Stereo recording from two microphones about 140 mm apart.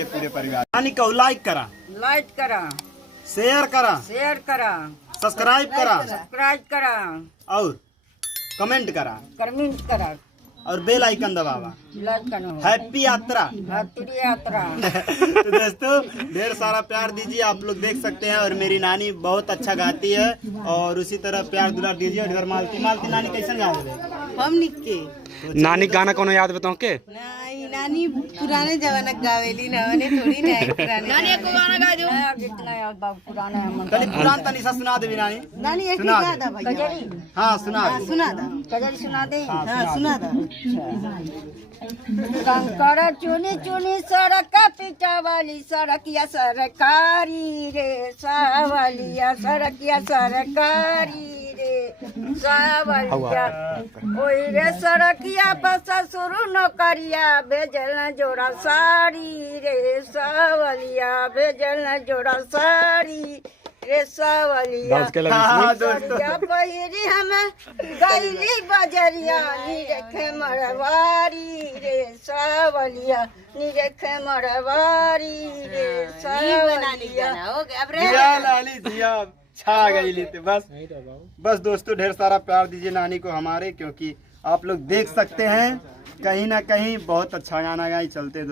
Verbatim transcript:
पूरे परिवार यानी को लाइक करा लाइक करा शेयर करा शेयर करा सब्सक्राइब करा सब्सक्राइब करा और कमेंट करा कमेंट करा और बेल आइकन दबावा। हैप्पी यात्रा हैप्पी यात्रा। तो दोस्तों ढेर सारा प्यार दीजिए, आप लोग देख सकते हैं। और मेरी नानी बहुत अच्छा गाती है और उसी तरह प्यार दुलार दीजिए। और मालती मालती नानी कैसे गा रहे हम निक के नानी गाना कोनो याद बताओ के नहीं नानी पुराने जमाना गावेली ना ने थोड़ी ना पुराने नानी को गाना गा दो कितना याद बा पुराना है तनी पुरान तनी सा सुना दे नानी नानी एक गा दा भाई कजरी हां सुना दे सुना दा कजरी सुना दे हां सुना दा। कंकड़ चुनी चुनी सड़क पीछा वाली सड़किया सरकारी रे सावलिया सड़किया सरकारी रे सावलिया ओई रे सड़किया पर ससुर नौकरिया भेजल जोड़ा साड़ी रे सावलिया भेजल जोड़ा साड़ी रे सावलिया पहिरी हमें गैली बजरिया निरखे मरवारी रे सावलिया निरखे मरवारी रे सावलिया। छा गई लेते बस बस दोस्तों ढेर सारा प्यार दीजिए नानी को हमारे, क्योंकि आप लोग देख सकते हैं कहीं ना कहीं बहुत अच्छा गाना गाई चलते।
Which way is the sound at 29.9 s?
Centre (ahead or behind).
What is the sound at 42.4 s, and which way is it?
A woman's voice, 30° left (ahead or behind).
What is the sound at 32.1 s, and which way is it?
Speech, 45° left (ahead or behind).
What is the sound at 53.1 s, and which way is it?
A man's voice, 20° right (ahead or behind).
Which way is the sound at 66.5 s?
20° left (ahead or behind).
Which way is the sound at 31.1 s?
55° right (ahead or behind).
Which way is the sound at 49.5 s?
30° left (ahead or behind).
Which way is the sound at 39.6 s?
10° right (ahead or behind).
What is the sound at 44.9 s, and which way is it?
Speech, 30° left (ahead or behind).